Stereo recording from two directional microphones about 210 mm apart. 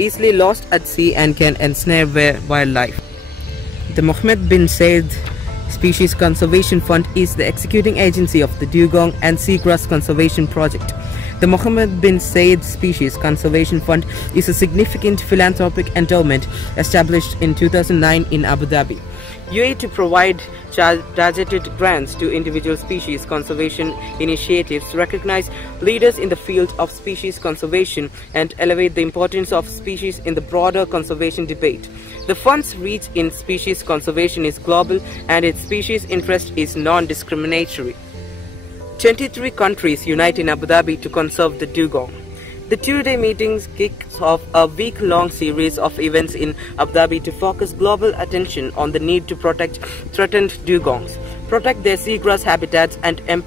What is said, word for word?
easily lost at sea and can ensnare wildlife. The Mohammed bin Zayed Species Conservation Fund is the executing agency of the Dugong and Seagrass Conservation Project. The Mohammed bin Zayed Species Conservation Fund is a significant philanthropic endowment established in two thousand nine in Abu Dhabi, U A E, to provide targeted grants to individual species conservation initiatives, recognize leaders in the field of species conservation, and elevate the importance of species in the broader conservation debate. The fund's reach in species conservation is global and its species interest is non-discriminatory. twenty-three countries unite in Abu Dhabi to conserve the dugong. The two-day meetings kicks off a week-long series of events in Abu Dhabi to focus global attention on the need to protect threatened dugongs, protect their seagrass habitats, and empower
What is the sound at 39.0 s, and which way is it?
Speech, centre (ahead or behind).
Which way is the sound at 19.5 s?
5° left (ahead or behind).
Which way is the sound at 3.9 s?
15° left (ahead or behind).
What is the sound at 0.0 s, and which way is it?
Speech, 20° left (ahead or behind).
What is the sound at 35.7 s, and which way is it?
Speech, 5° left (ahead or behind).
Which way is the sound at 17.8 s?
20° left (ahead or behind).